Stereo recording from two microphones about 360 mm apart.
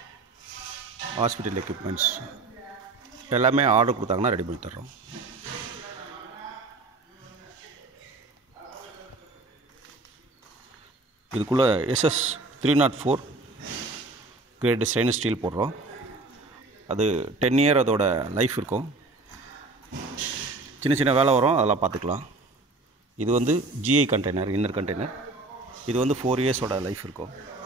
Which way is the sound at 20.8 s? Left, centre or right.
Centre.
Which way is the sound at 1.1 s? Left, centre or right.
Centre.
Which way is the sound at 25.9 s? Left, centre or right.
Centre.